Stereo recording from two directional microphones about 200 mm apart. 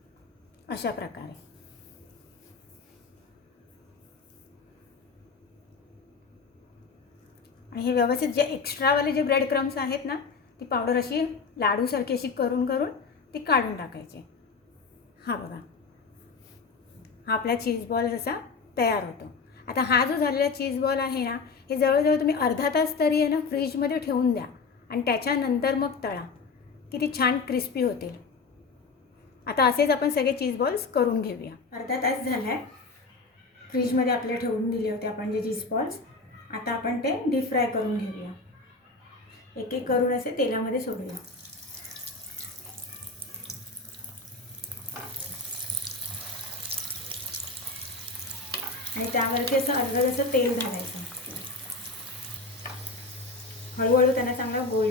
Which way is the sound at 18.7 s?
50° left (ahead or behind).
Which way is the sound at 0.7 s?
55° left (ahead or behind).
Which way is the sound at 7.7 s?
50° left (ahead or behind).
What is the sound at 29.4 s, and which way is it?
A woman's voice, 50° left (ahead or behind).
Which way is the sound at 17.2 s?
50° left (ahead or behind).